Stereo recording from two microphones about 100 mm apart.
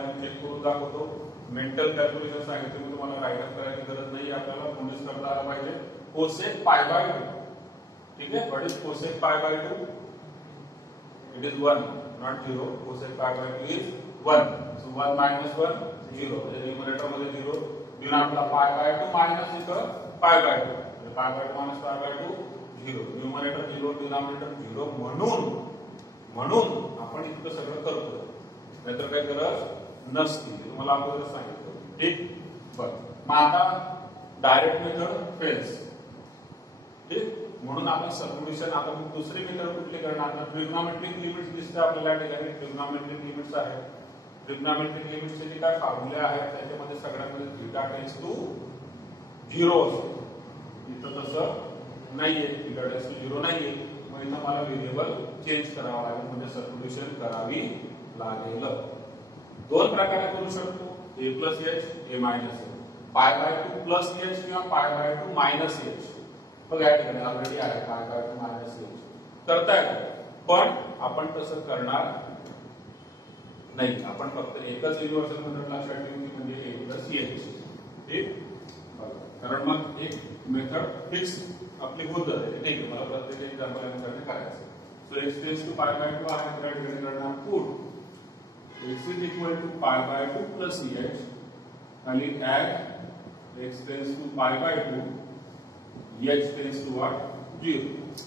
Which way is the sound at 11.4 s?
30° left (ahead or behind).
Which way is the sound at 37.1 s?
35° left (ahead or behind).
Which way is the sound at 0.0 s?
35° left (ahead or behind).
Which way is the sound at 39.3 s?
35° left (ahead or behind).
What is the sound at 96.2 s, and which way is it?
A man's voice, 35° left (ahead or behind).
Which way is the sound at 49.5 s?
35° left (ahead or behind).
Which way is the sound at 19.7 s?
35° left (ahead or behind).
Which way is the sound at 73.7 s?
35° left (ahead or behind).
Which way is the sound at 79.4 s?
35° left (ahead or behind).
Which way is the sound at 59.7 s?
35° left (ahead or behind).